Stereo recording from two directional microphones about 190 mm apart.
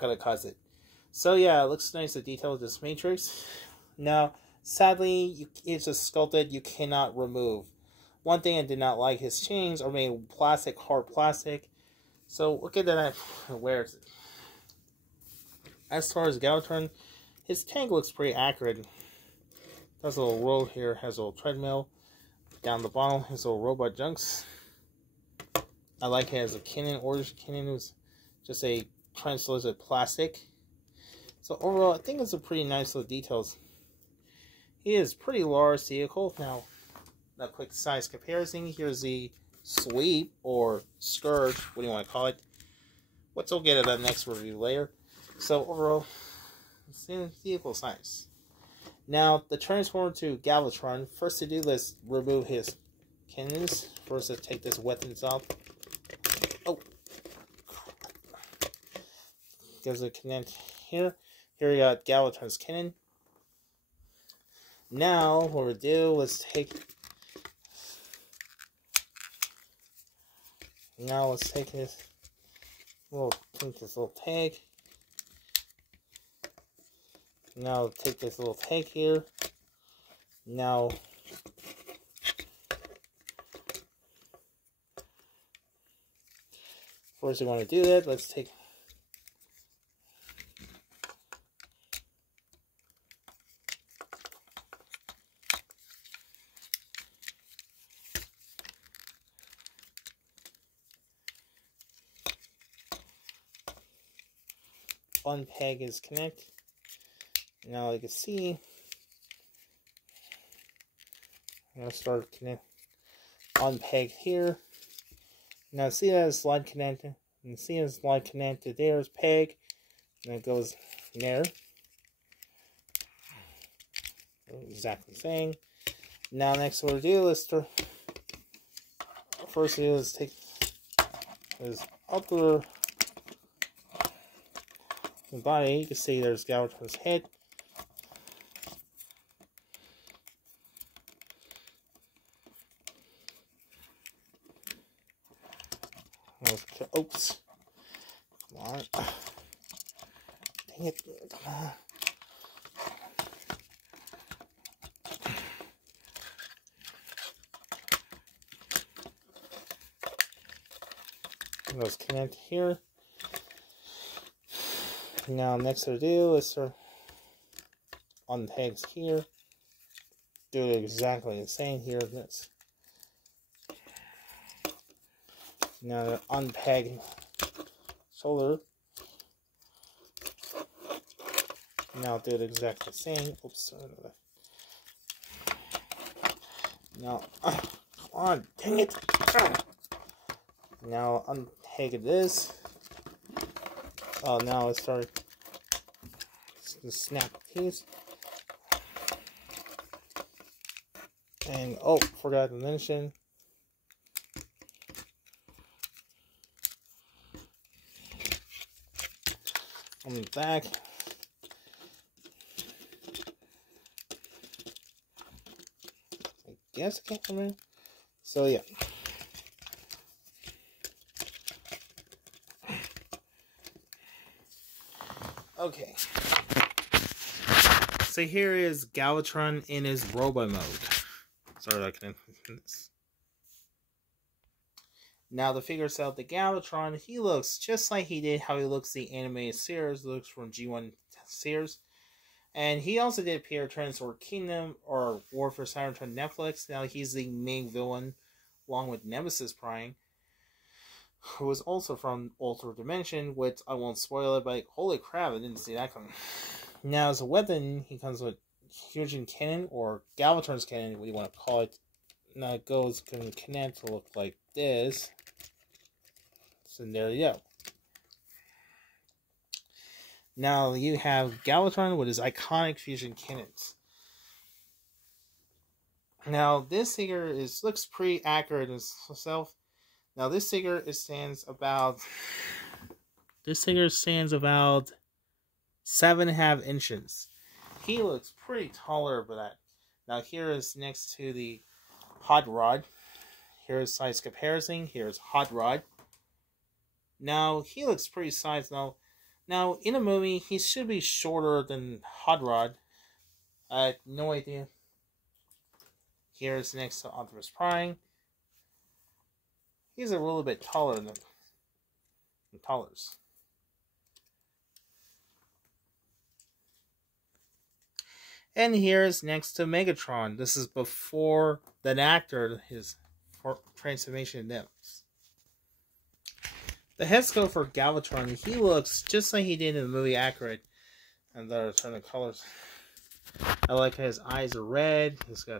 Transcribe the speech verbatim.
gonna cause it. So yeah, it looks nice, the detail of this matrix. Now, sadly, you, it's just sculpted, you cannot remove. One thing I did not like, his chains are made plastic, hard plastic. So look at that, where is it? As far as Galvatron, his tank looks pretty accurate. There's a little road here, has a little treadmill. Down the bottom, his little robot junks. I like it as a cannon. Orange cannon was just a translucent plastic. So overall, I think it's a pretty nice little details. He is pretty large vehicle. Now, a quick size comparison. Here's the Sweep or Scourge, what do you want to call it? Which we'll get at the next review later. So overall, the vehicle's nice. Now, the transformer to Galvatron. First to do, let's remove his cannons. First, let's take this weapons off. Oh, there's a connect here. Here we got Galvatron's cannon. Now, what we do, let's take. Now let's take this little, take this little tag. Now take this little tag here. Now first we want to do that. Let's take one peg is connect. Now you can see, I'm gonna start connect on peg here. Now see that it's line connected, and see it's line connected. There's peg, and it goes there. Exactly the same. Now next what we do, let's start. First we do is take this upper body. You can see there's Galvatron's head. Oops. Come on. Dang it. Come on. Let's connect here. Now, next to do is start on the pegs here. Do exactly the same here as this. Now unpeg shoulder. Now I'll do it exactly the same. Oops, sorry about that. Now, uh, come on, dang it. Uh. Now untake this. Oh, now I start to snap these. And oh, forgot to mention. On the back. I guess I can't remember. So yeah. Okay. So here is Galvatron in his Robo mode. Sorry, I can this. Now the figure itself, the Galvatron, he looks just like he did how he looks the animated series, looks from G one series. And he also did appear in Transformers Kingdom or War for Saturn on Netflix. Now he's the main villain along with Nemesis Prime, who is also from Ultra Dimension, which I won't spoil it, but like, holy crap, I didn't see that coming. Now as a weapon, he comes with Fusion Cannon, or Galvatron's Cannon, what you want to call it. Now it goes, can connect to look like this. So there you go. Now you have Galvatron with his iconic Fusion Cannons. Now this figure is looks pretty accurate in itself. Now this figure it stands about this figure stands about seven and a half inches. He looks pretty taller for that. Now here is next to the Hot Rod. Here's size comparison. Here's Hot Rod. Now he looks pretty sized now. Now in a movie he should be shorter than Hot Rod. I had no idea. Here's next to Optimus Prime. He's a little bit taller than, than Tollers. And here's next to Megatron. This is before the actor, his transformation depths. The head sculpt for Galvatron, he looks just like he did in the movie Accurate. And they're turning colors. I like how his eyes are red. He's got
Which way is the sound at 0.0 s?
10° left (ahead or behind).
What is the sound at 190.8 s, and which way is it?
Speech, 15° left (ahead or behind).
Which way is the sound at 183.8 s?
25° left (ahead or behind).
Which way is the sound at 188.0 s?
35° left (ahead or behind).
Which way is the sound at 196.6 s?
20° left (ahead or behind).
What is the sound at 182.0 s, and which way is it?
Speech, 20° left (ahead or behind).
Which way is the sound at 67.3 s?
20° left (ahead or behind).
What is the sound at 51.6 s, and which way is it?
Speech, 40° left (ahead or behind).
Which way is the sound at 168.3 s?
20° left (ahead or behind).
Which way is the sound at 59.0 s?
15° left (ahead or behind).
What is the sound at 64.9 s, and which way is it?
Speech, 20° left (ahead or behind).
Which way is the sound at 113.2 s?
20° left (ahead or behind).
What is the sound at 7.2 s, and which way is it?
A woman's voice, 35° left (ahead or behind).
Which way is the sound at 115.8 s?
20° left (ahead or behind).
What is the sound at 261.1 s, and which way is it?
Speech, 45° left (ahead or behind).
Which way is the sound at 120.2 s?
15° left (ahead or behind).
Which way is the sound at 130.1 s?
15° left (ahead or behind).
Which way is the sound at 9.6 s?
35° left (ahead or behind).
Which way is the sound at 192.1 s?
40° left (ahead or behind).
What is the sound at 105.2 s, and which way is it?
Speech, 20° left (ahead or behind).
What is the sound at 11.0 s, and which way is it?
Speech, 15° left (ahead or behind).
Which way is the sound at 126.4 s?
15° left (ahead or behind).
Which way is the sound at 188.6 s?
40° left (ahead or behind).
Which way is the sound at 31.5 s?
10° left (ahead or behind).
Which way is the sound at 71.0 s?
20° left (ahead or behind).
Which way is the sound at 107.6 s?
20° left (ahead or behind).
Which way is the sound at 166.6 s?
20° left (ahead or behind).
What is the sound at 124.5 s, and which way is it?
Speech, 20° left (ahead or behind).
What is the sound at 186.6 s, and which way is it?
Chopping, 35° left (ahead or behind).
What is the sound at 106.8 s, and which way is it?
Scissors, 50° left (ahead or behind).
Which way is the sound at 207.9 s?
25° left (ahead or behind).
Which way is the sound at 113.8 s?
15° left (ahead or behind).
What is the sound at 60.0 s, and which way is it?
Speech, 15° left (ahead or behind).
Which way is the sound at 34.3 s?
10° left (ahead or behind).